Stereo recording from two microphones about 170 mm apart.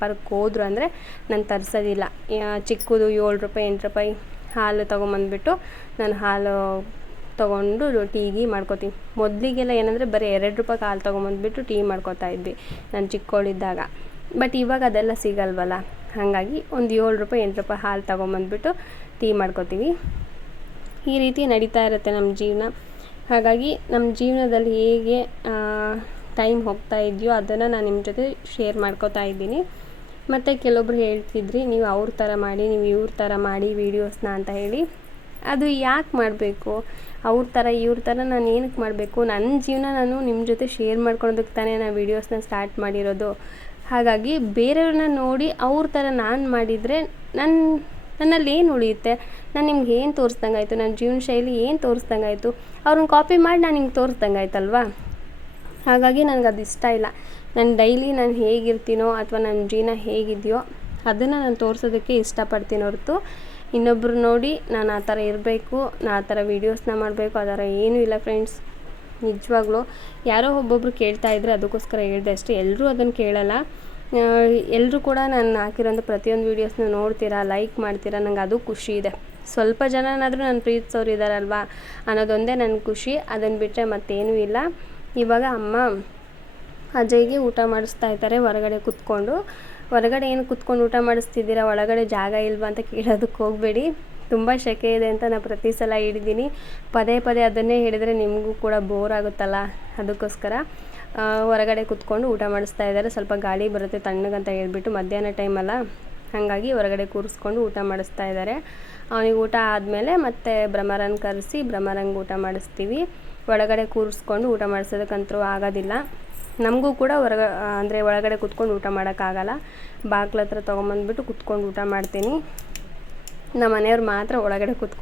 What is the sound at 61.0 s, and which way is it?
A woman's voice, 25° left (ahead or behind).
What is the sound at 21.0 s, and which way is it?
A woman's voice, 35° left (ahead or behind).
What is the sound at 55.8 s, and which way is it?
A woman's voice, 40° left (ahead or behind).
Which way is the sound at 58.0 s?
15° left (ahead or behind).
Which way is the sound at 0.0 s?
15° left (ahead or behind).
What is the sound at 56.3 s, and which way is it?
A woman's voice, 15° left (ahead or behind).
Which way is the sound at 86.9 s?
15° left (ahead or behind).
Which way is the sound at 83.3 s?
5° left (ahead or behind).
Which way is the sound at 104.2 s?
5° left (ahead or behind).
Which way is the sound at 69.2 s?
15° left (ahead or behind).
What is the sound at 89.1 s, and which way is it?
A woman's voice, 15° left (ahead or behind).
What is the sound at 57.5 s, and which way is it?
A woman's voice, 30° left (ahead or behind).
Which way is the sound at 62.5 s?
15° left (ahead or behind).